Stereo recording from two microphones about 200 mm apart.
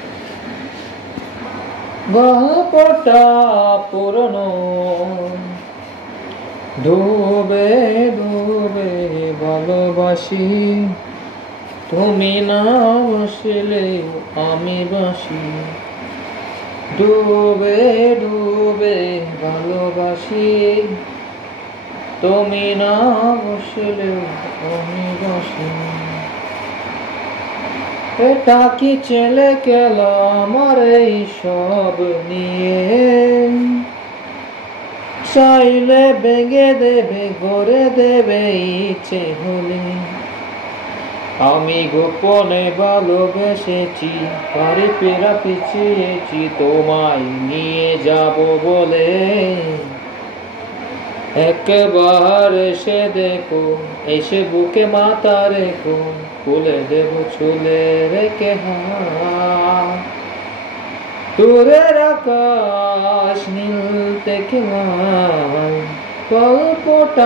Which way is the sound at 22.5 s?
35° left (ahead or behind).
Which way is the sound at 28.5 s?
30° left (ahead or behind).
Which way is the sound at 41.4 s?
40° left (ahead or behind).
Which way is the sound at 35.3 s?
40° left (ahead or behind).